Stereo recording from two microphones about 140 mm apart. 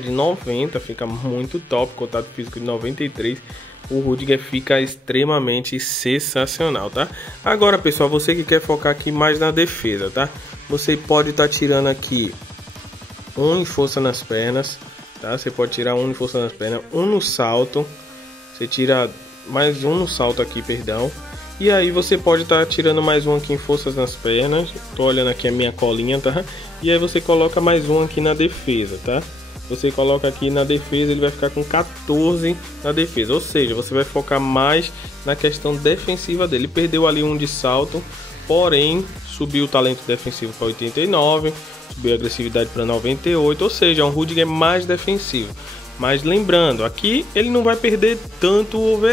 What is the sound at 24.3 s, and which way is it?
Speech, 45° left (ahead or behind).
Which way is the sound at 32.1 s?
15° left (ahead or behind).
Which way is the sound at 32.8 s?
10° left (ahead or behind).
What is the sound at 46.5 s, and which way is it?
Speech, centre (ahead or behind).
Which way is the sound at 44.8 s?
15° left (ahead or behind).